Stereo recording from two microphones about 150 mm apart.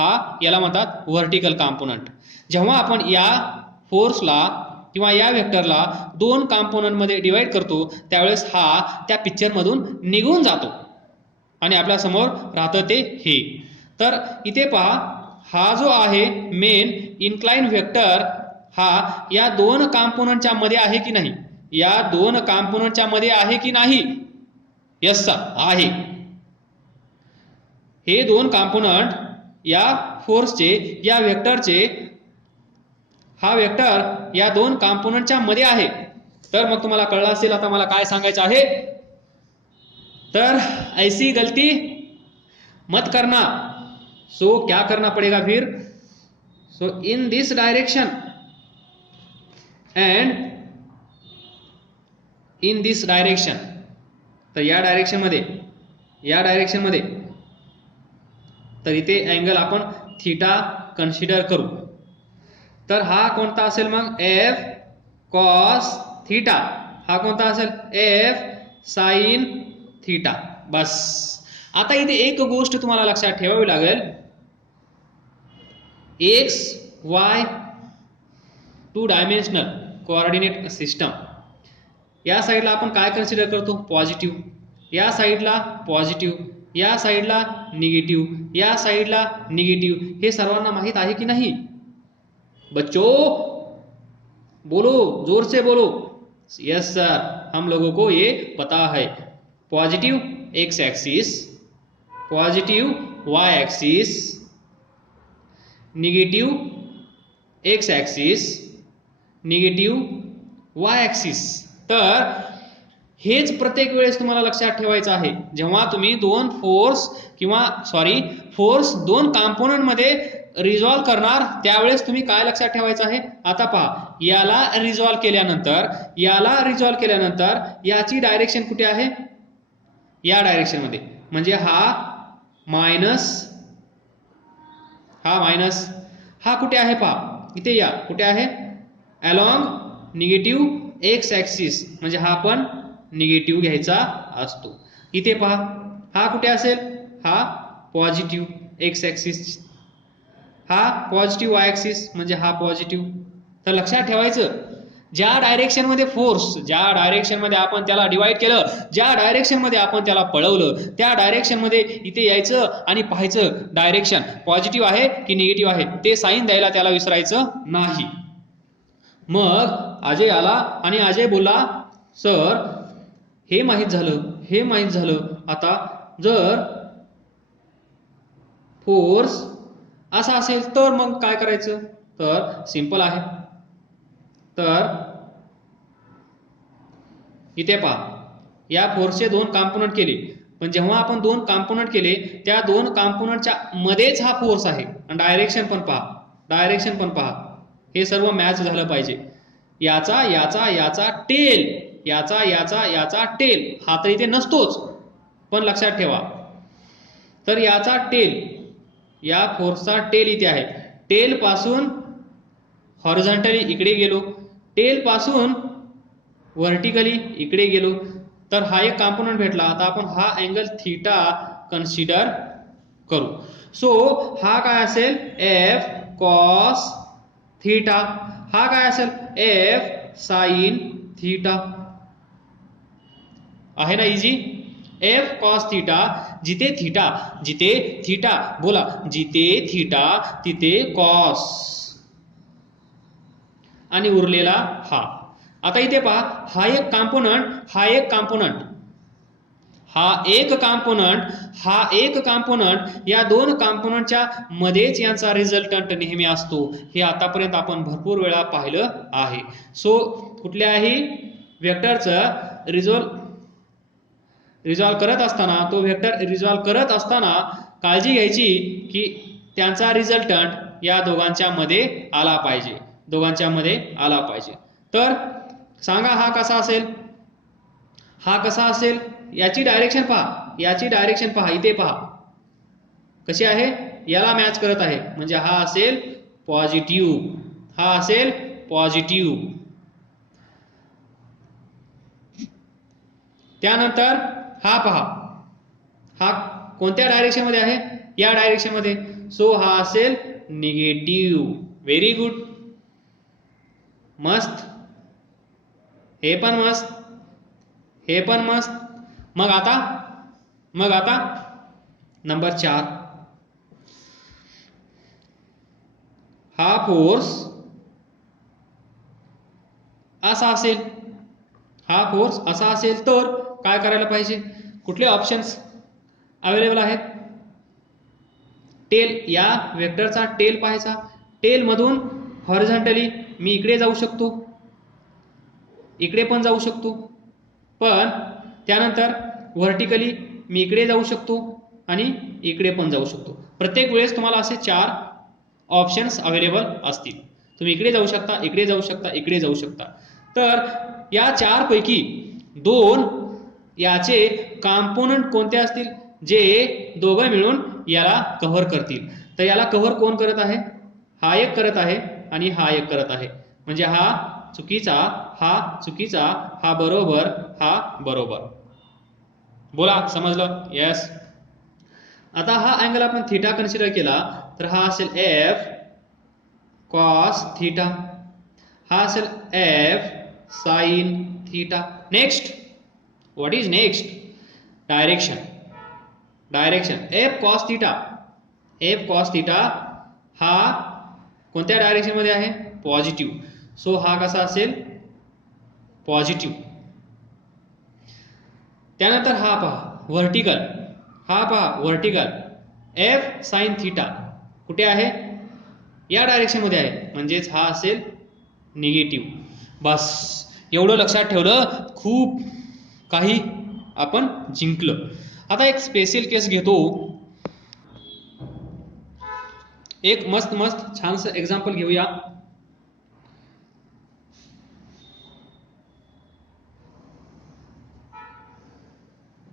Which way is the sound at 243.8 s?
60° right (ahead or behind).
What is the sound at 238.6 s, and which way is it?
Speech, 55° right (ahead or behind).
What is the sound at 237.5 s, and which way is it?
A man's voice, 40° right (ahead or behind).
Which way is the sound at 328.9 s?
65° right (ahead or behind).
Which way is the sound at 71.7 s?
55° right (ahead or behind).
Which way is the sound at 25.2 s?
50° right (ahead or behind).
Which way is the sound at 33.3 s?
60° right (ahead or behind).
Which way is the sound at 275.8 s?
60° right (ahead or behind).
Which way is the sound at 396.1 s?
60° right (ahead or behind).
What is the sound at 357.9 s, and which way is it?
A man's voice, 55° right (ahead or behind).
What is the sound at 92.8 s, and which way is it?
A man's voice, 70° right (ahead or behind).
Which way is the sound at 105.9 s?
65° right (ahead or behind).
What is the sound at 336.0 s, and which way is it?
A man's voice, 65° right (ahead or behind).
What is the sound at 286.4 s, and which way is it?
A man's voice, 60° right (ahead or behind).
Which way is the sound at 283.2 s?
65° right (ahead or behind).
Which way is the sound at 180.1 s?
50° right (ahead or behind).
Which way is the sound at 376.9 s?
65° right (ahead or behind).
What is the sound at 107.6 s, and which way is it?
A man's voice, 60° right (ahead or behind).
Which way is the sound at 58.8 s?
65° right (ahead or behind).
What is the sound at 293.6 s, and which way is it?
A man's voice, 55° right (ahead or behind).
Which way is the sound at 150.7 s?
65° right (ahead or behind).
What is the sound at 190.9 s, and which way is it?
A man's voice, 60° right (ahead or behind).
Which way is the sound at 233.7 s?
55° right (ahead or behind).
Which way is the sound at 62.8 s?
70° right (ahead or behind).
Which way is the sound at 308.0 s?
60° right (ahead or behind).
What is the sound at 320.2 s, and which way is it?
A man's voice, 55° right (ahead or behind).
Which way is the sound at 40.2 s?
55° right (ahead or behind).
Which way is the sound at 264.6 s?
60° right (ahead or behind).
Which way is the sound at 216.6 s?
60° right (ahead or behind).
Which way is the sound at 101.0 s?
55° right (ahead or behind).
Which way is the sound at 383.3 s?
55° right (ahead or behind).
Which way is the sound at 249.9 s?
50° right (ahead or behind).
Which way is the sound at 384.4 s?
55° right (ahead or behind).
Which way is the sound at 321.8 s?
60° right (ahead or behind).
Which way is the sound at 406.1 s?
55° right (ahead or behind).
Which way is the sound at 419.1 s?
40° right (ahead or behind).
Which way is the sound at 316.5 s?
65° right (ahead or behind).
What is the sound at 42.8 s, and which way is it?
A man's voice, 55° right (ahead or behind).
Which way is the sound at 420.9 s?
55° right (ahead or behind).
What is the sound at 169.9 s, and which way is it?
A man's voice, 35° right (ahead or behind).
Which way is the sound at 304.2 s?
65° right (ahead or behind).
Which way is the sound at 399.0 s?
55° right (ahead or behind).